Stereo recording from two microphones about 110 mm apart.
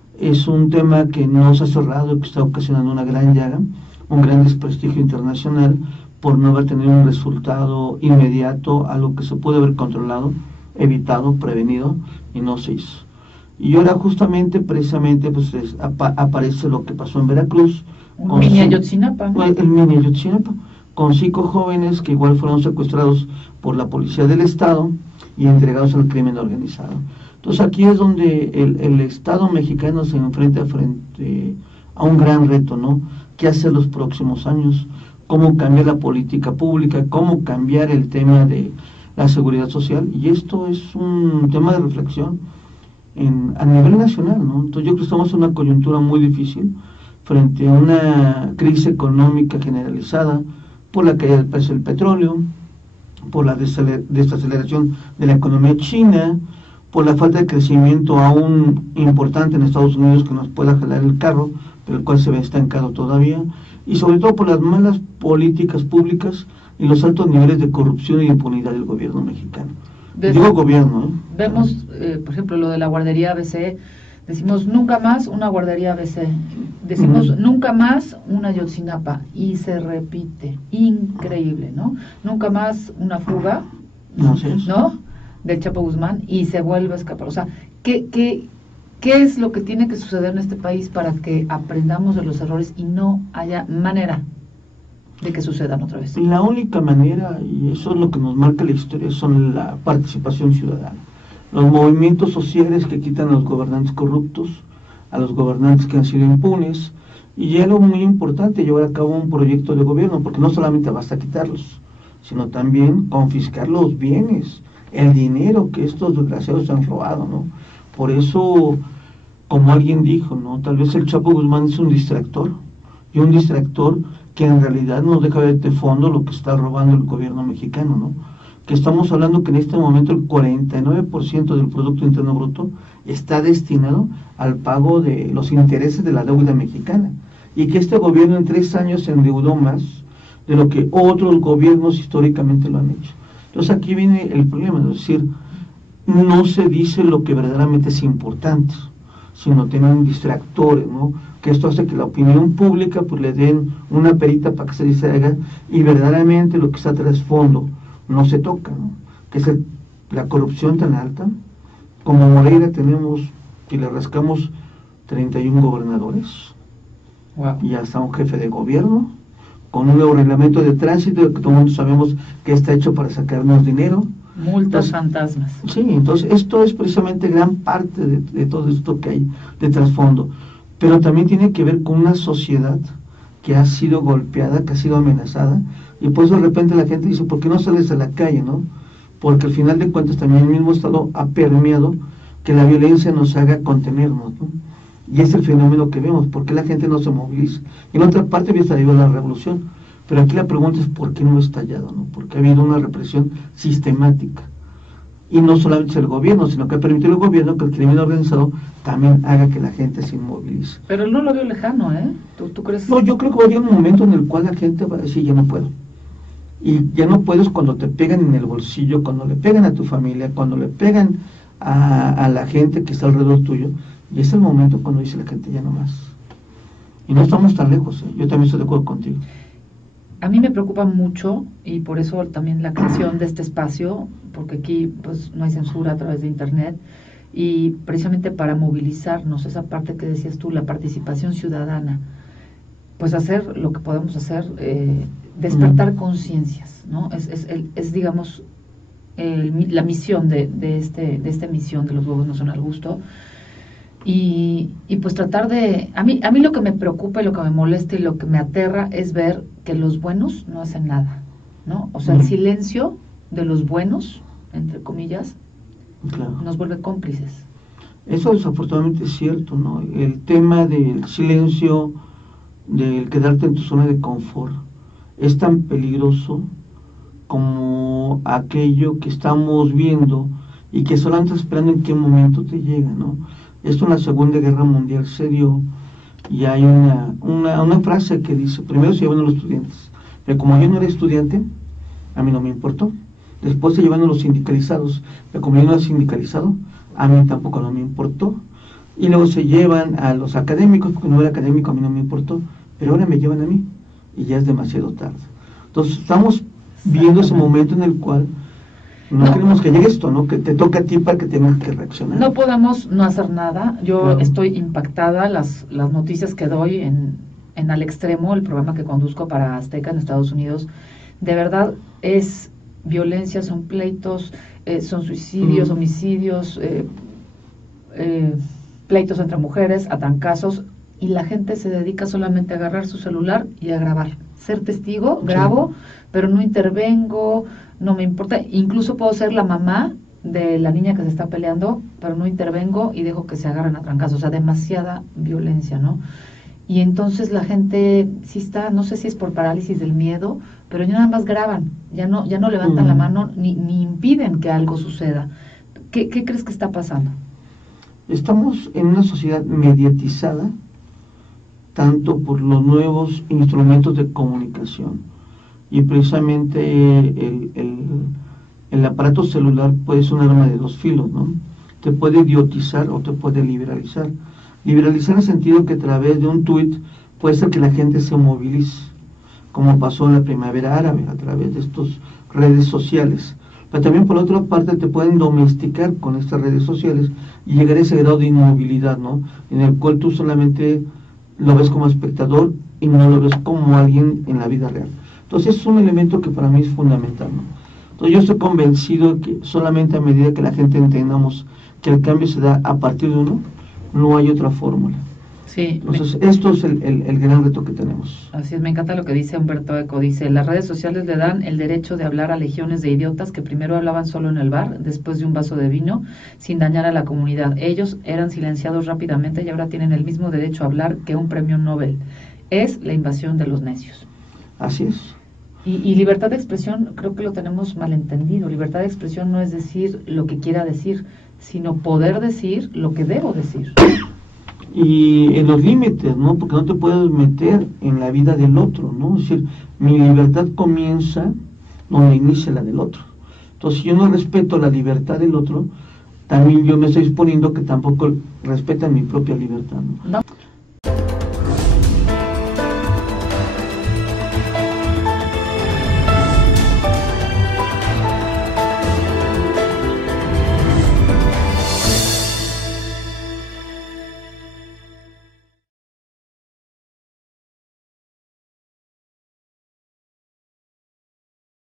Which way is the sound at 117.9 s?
10° right (ahead or behind).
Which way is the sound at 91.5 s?
15° right (ahead or behind).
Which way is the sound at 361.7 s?
10° right (ahead or behind).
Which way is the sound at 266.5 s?
5° left (ahead or behind).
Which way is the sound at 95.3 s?
5° left (ahead or behind).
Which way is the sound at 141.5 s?
10° right (ahead or behind).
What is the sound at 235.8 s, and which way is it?
A woman's voice, 5° left (ahead or behind).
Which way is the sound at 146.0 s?
10° right (ahead or behind).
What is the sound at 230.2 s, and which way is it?
A man's voice, 5° left (ahead or behind).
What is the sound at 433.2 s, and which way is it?
Speech, 15° right (ahead or behind).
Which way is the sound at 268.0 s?
10° right (ahead or behind).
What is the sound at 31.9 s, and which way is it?
A man's voice, 10° right (ahead or behind).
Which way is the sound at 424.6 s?
10° right (ahead or behind).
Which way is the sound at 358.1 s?
10° right (ahead or behind).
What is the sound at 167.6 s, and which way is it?
A man's voice, 10° right (ahead or behind).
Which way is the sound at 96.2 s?
10° right (ahead or behind).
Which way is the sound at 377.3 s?
10° right (ahead or behind).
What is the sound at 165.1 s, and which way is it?
A man's voice, 10° right (ahead or behind).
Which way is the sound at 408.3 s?
10° left (ahead or behind).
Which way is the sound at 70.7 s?
10° right (ahead or behind).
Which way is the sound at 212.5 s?
5° left (ahead or behind).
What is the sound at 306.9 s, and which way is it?
Speech, 10° right (ahead or behind).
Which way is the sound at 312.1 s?
5° left (ahead or behind).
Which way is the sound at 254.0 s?
5° left (ahead or behind).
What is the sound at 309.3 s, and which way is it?
Speech, 10° right (ahead or behind).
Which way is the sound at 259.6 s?
5° left (ahead or behind).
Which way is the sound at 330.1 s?
5° left (ahead or behind).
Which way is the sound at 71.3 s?
5° left (ahead or behind).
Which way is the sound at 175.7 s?
10° right (ahead or behind).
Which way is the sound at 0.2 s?
10° right (ahead or behind).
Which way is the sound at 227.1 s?
10° right (ahead or behind).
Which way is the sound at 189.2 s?
15° right (ahead or behind).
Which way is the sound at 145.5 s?
10° right (ahead or behind).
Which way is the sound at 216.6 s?
10° right (ahead or behind).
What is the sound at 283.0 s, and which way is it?
A man's voice, 10° right (ahead or behind).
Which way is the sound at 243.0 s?
5° left (ahead or behind).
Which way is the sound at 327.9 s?
5° left (ahead or behind).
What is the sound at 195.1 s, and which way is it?
A man's voice, 10° right (ahead or behind).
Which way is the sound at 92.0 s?
5° left (ahead or behind).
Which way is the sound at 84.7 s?
5° left (ahead or behind).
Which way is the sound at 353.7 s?
5° left (ahead or behind).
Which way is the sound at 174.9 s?
5° left (ahead or behind).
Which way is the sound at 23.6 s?
10° right (ahead or behind).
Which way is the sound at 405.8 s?
10° right (ahead or behind).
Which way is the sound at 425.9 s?
5° left (ahead or behind).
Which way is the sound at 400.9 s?
10° right (ahead or behind).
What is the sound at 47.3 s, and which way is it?
A man's voice, 10° right (ahead or behind).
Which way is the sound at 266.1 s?
10° right (ahead or behind).